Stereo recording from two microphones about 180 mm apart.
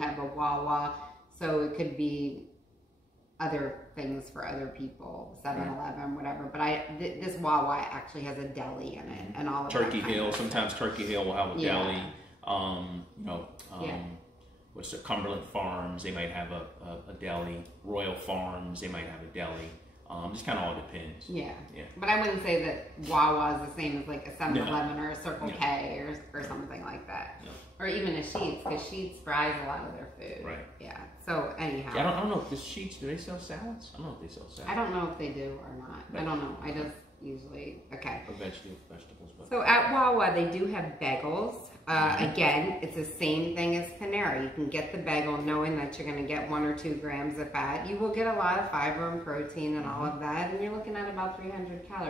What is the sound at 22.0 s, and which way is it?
A man's voice, centre (ahead or behind).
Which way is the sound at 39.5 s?
5° left (ahead or behind).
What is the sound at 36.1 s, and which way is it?
A woman's voice, centre (ahead or behind).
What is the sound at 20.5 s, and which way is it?
A man's voice, 5° right (ahead or behind).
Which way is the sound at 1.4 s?
5° left (ahead or behind).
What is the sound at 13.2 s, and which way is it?
A woman's voice, centre (ahead or behind).